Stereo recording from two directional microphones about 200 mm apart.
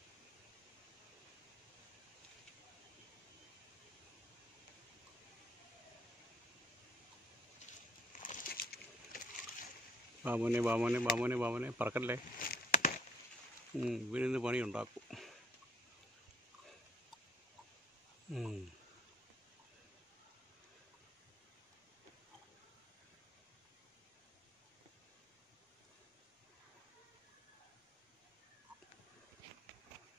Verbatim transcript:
ബാമോനെ ബാമോനെ ബാമോനെ ബാമോനെ പറക്കല്ലേ. വീടിന് പണി ഉണ്ടാക്കും.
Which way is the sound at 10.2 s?
10° right (ahead or behind).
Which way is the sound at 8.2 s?
45° left (ahead or behind).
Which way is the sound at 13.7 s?
5° right (ahead or behind).